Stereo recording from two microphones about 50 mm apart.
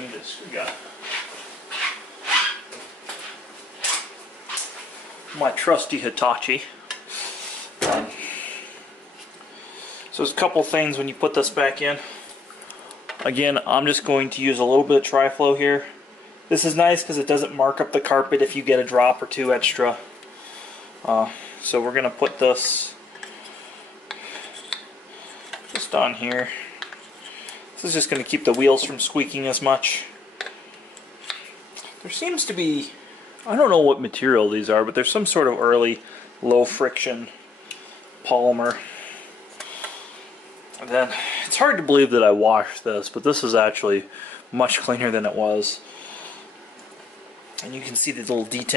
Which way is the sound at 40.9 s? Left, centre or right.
Centre.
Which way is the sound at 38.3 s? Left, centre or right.
Left.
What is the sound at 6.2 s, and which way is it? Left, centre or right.
Speech, centre.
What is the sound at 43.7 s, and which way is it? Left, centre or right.
Speech, left.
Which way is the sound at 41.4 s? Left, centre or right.
Left.